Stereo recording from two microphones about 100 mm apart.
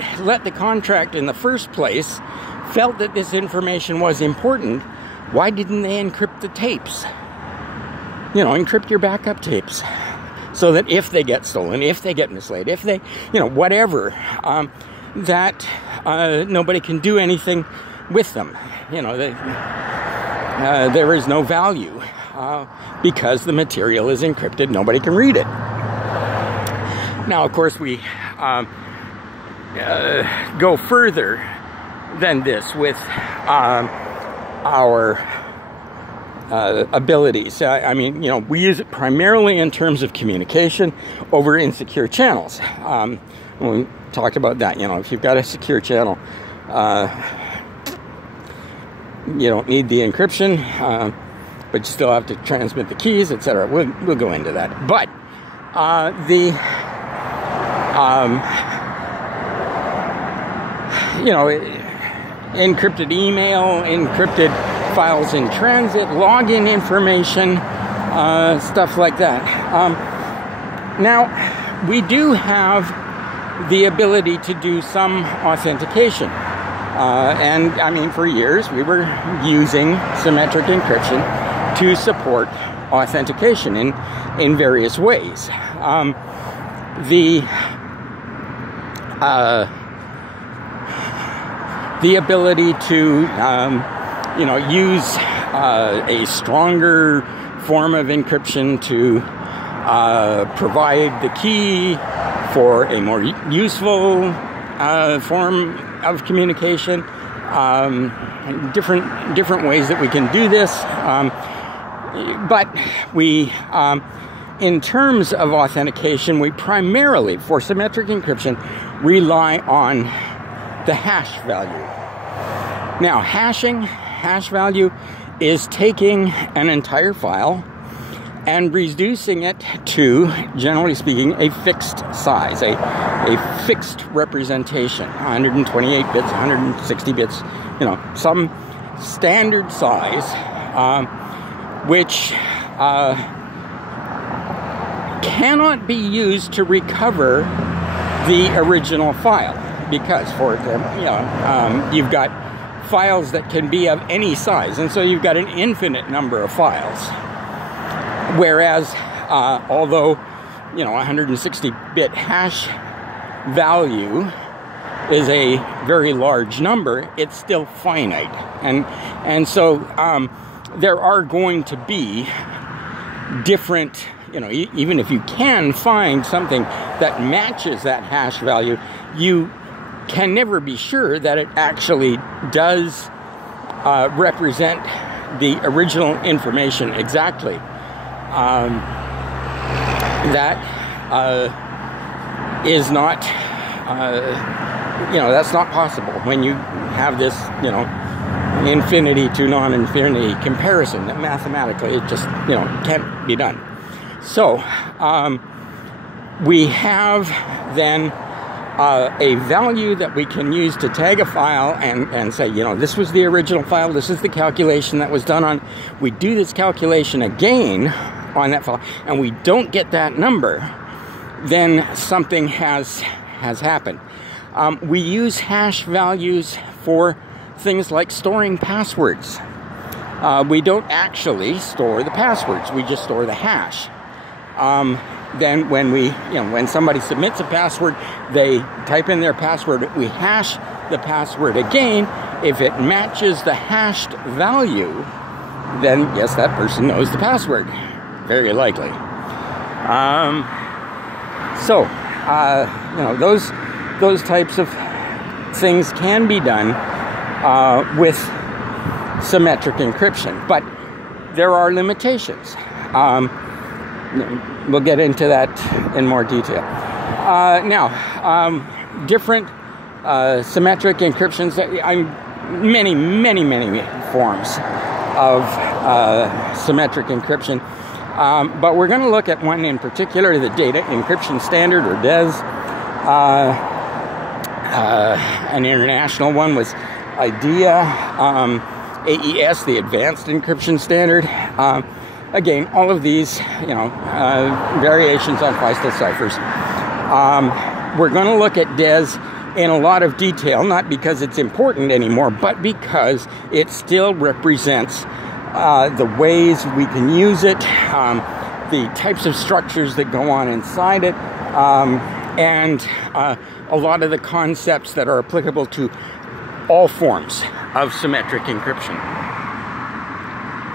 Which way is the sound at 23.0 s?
50° right (ahead or behind).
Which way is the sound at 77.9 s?
35° right (ahead or behind).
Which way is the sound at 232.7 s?
60° right (ahead or behind).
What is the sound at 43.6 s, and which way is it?
Speech, 45° right (ahead or behind).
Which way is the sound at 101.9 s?
10° left (ahead or behind).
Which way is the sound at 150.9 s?
65° right (ahead or behind).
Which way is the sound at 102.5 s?
60° right (ahead or behind).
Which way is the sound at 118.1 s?
65° right (ahead or behind).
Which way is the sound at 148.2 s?
55° right (ahead or behind).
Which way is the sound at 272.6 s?
70° right (ahead or behind).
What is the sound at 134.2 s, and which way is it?
Speech, 65° right (ahead or behind).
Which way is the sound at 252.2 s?
35° right (ahead or behind).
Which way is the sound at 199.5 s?
65° right (ahead or behind).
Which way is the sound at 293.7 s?
55° right (ahead or behind).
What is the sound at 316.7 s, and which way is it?
Speech, 50° right (ahead or behind).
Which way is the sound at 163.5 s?
70° right (ahead or behind).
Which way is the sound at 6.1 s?
50° right (ahead or behind).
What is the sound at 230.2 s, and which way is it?
Speech, 55° right (ahead or behind).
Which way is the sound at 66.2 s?
60° right (ahead or behind).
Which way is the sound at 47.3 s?
50° right (ahead or behind).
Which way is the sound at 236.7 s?
50° right (ahead or behind).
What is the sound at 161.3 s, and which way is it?
Speech, 55° right (ahead or behind).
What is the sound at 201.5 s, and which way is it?
Speech, 55° right (ahead or behind).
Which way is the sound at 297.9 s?
55° right (ahead or behind).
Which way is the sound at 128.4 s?
85° right.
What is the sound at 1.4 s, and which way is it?
Speech, 80° right.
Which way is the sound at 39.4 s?
65° right (ahead or behind).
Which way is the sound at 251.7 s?
30° right (ahead or behind).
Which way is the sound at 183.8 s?
60° right (ahead or behind).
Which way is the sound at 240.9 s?
55° right (ahead or behind).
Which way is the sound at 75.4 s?
55° right (ahead or behind).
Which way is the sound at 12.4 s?
50° right (ahead or behind).